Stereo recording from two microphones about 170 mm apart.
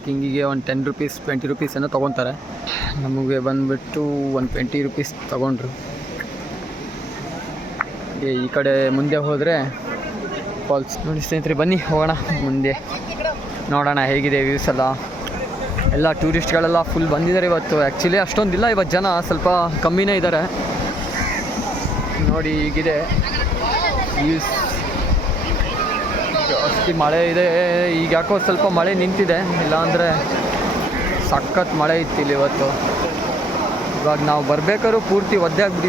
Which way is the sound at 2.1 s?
15° left (ahead or behind).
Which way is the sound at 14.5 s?
25° left (ahead or behind).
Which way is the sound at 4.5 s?
15° left (ahead or behind).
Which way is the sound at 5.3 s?
Centre (ahead or behind).